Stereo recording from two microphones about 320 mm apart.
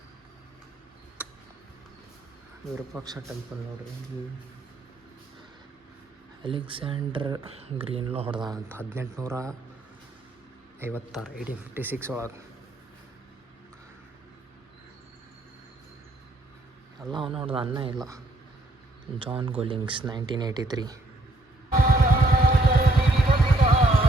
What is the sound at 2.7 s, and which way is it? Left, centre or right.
Speech, centre.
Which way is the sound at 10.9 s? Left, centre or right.
Centre.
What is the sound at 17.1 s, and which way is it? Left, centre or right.
Speech, centre.